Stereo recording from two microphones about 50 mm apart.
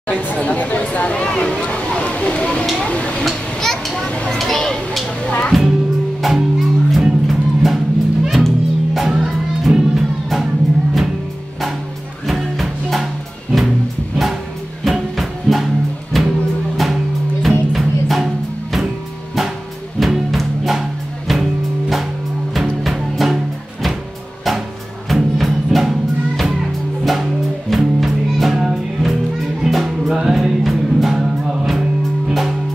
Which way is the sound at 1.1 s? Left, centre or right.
Centre.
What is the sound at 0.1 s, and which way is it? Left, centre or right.
Chatter, left.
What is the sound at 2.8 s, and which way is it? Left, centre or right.
Tick-tock, left.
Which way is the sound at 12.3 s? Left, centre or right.
Centre.